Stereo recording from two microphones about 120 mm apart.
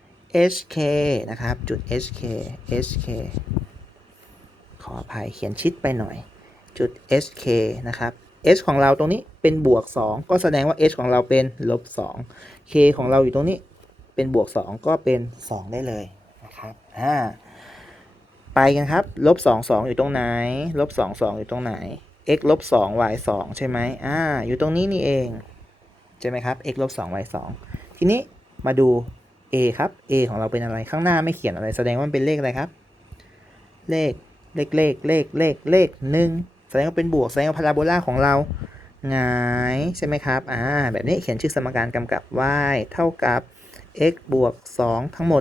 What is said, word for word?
hk นะครับจุด hk hk ขออภัยเขียนชิดไปหน่อยจุด hk นะครับ h ของเราตรงนี้เป็นบวกสองก็แสดงว่า h ของเราเป็นลบสอง k ของเราอยู่ตรงนี้เป็นบวกสองก็เป็นสองได้เลยนะครับอ่าไปกันครับลบสอง สองอยู่ตรงไหนลบสอง สองอยู่ตรงไหน x ลบสอง y สองใช่ไหมอ่าอยู่ตรงนี้นี่เองใช่ไหมครับ x ลบสอง y สองทีนี้มาดู a ครับ a ของเราเป็นอะไรข้างหน้าไม่เขียนอะไรแสดงว่ามันเป็นเลขอะไรครับเลขเลขเลขเลขเลขเลขหนึ่งแสดงว่าเป็นบวกแสดงว่าพาราโบลาของเราหงายใช่ไหมครับอ่าแบบนี้เขียนชื่อสมการกำกับ y เท่ากับx บวกสองทั้งหมด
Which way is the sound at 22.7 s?
10° right (ahead or behind).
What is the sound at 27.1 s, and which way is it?
Speech, 15° right (ahead or behind).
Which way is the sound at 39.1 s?
15° right (ahead or behind).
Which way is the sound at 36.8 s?
Centre (ahead or behind).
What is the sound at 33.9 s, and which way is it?
Speech, 5° right (ahead or behind).